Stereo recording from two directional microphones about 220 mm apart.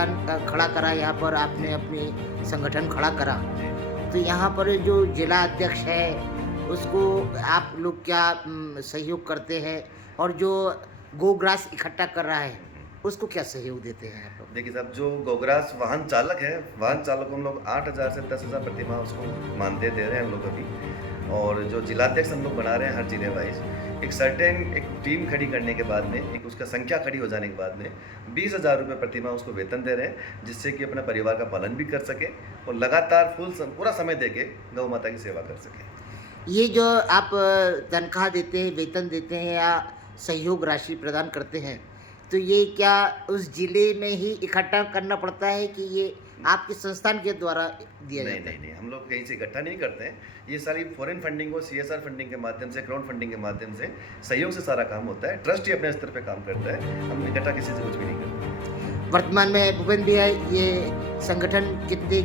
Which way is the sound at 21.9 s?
20° right (ahead or behind).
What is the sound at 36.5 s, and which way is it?
Speech, 15° right (ahead or behind).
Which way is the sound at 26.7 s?
20° right (ahead or behind).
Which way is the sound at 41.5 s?
10° right (ahead or behind).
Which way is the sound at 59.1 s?
15° right (ahead or behind).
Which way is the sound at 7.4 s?
15° right (ahead or behind).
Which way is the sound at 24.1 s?
15° right (ahead or behind).